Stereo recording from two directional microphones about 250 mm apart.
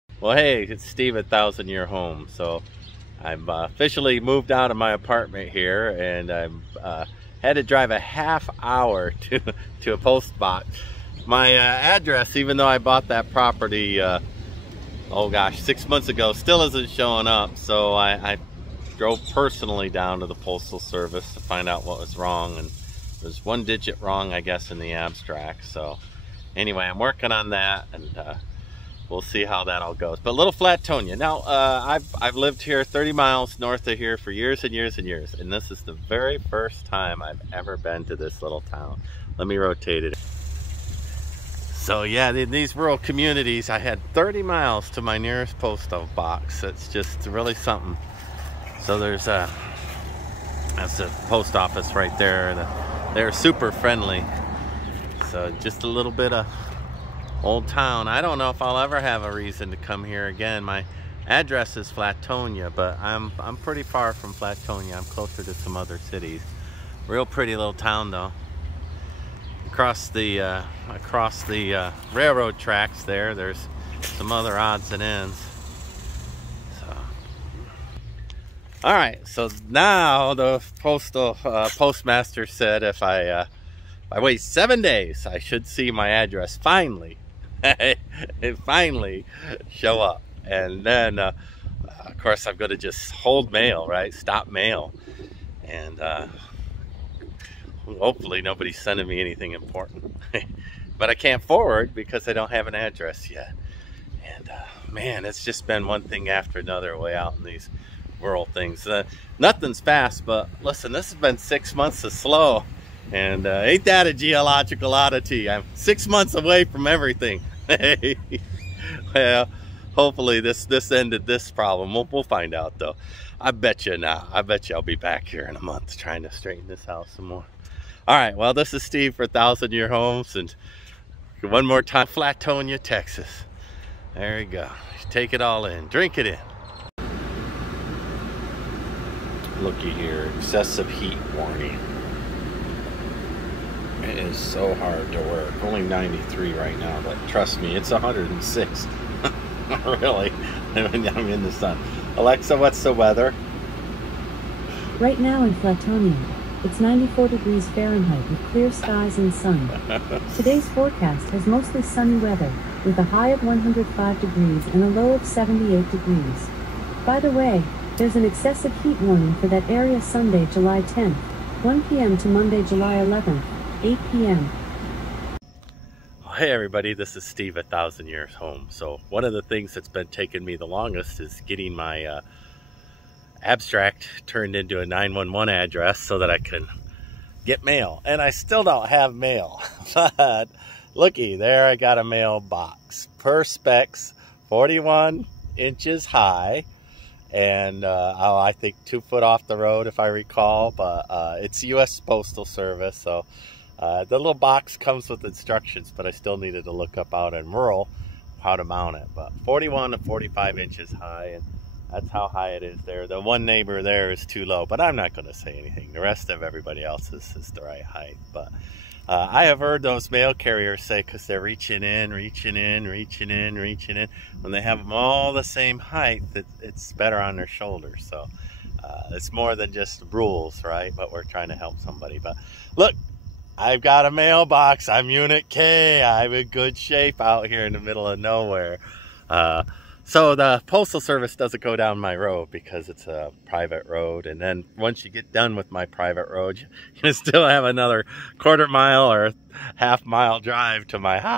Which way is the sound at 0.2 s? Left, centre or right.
Centre.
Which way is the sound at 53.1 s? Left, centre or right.
Centre.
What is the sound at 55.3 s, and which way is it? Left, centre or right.
Speech, centre.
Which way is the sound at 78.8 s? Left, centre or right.
Centre.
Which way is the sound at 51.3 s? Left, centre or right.
Centre.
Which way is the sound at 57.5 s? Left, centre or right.
Centre.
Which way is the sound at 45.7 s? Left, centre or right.
Centre.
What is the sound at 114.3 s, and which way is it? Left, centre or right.
Speech, centre.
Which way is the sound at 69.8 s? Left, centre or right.
Centre.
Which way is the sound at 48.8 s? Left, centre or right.
Centre.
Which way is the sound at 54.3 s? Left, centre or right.
Right.